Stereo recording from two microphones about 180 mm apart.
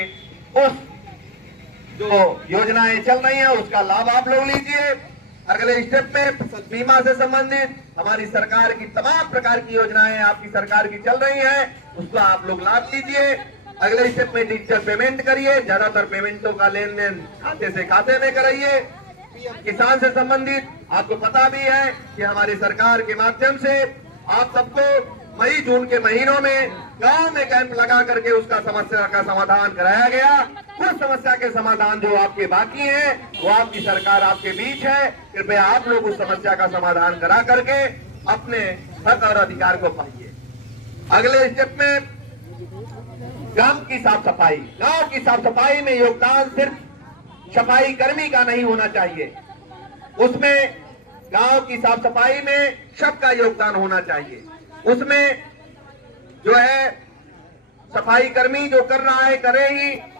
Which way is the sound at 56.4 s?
65° right (ahead or behind).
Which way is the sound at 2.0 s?
50° right (ahead or behind).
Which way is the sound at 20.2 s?
65° right (ahead or behind).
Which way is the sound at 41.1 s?
65° right (ahead or behind).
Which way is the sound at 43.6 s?
50° right (ahead or behind).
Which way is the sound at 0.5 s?
45° right (ahead or behind).